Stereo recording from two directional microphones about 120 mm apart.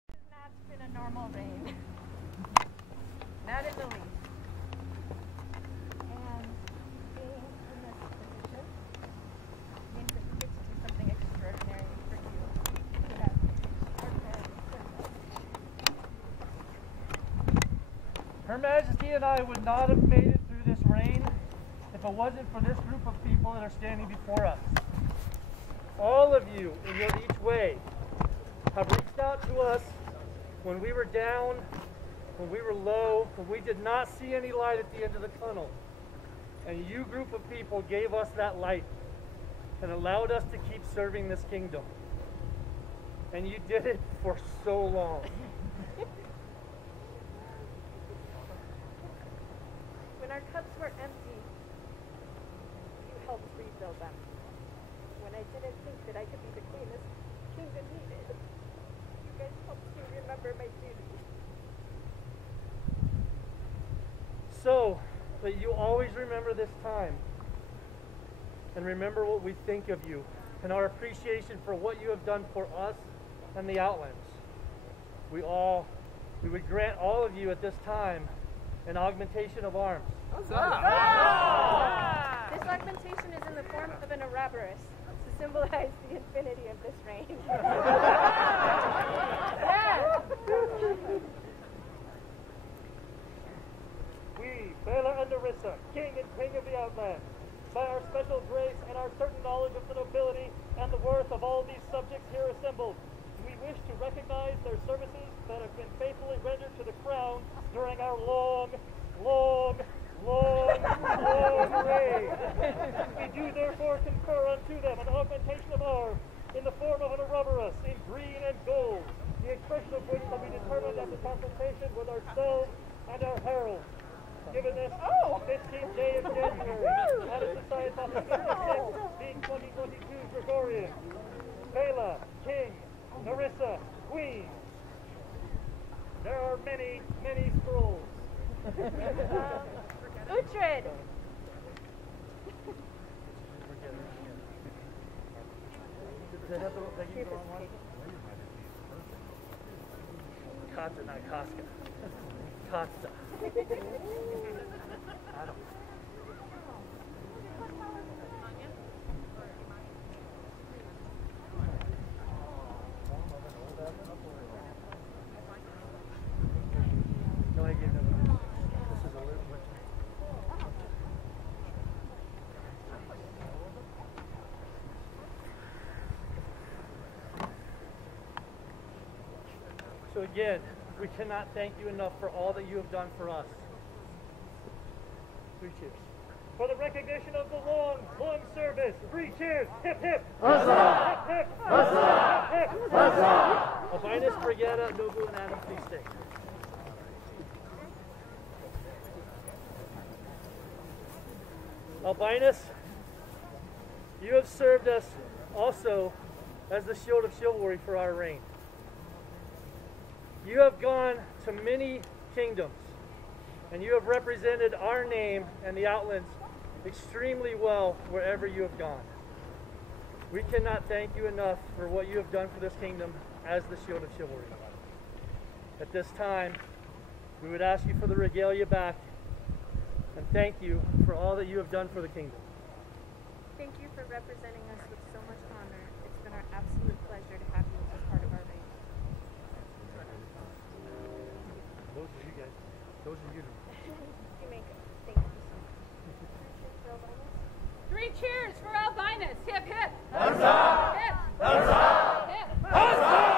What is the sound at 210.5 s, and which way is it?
Speech, centre (ahead or behind).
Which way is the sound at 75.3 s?
Centre (ahead or behind).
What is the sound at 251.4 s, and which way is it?
Battle cry, 5° left (ahead or behind).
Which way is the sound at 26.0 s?
Centre (ahead or behind).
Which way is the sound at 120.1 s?
5° right (ahead or behind).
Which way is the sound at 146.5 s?
Centre (ahead or behind).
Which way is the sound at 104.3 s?
5° right (ahead or behind).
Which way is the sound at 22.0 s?
5° right (ahead or behind).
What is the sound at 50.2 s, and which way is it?
Speech, 5° right (ahead or behind).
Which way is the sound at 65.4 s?
Centre (ahead or behind).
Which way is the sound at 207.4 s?
5° right (ahead or behind).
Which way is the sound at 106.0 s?
5° right (ahead or behind).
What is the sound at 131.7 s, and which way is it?
Speech, 5° right (ahead or behind).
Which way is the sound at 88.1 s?
15° right (ahead or behind).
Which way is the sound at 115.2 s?
5° right (ahead or behind).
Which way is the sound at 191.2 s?
5° right (ahead or behind).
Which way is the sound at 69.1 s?
5° right (ahead or behind).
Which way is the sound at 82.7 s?
5° right (ahead or behind).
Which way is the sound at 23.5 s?
5° right (ahead or behind).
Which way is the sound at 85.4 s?
5° right (ahead or behind).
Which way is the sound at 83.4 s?
5° right (ahead or behind).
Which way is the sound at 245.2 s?
5° left (ahead or behind).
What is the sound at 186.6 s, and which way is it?
Speech, 5° right (ahead or behind).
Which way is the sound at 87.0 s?
5° right (ahead or behind).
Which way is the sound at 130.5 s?
5° right (ahead or behind).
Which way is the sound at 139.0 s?
10° right (ahead or behind).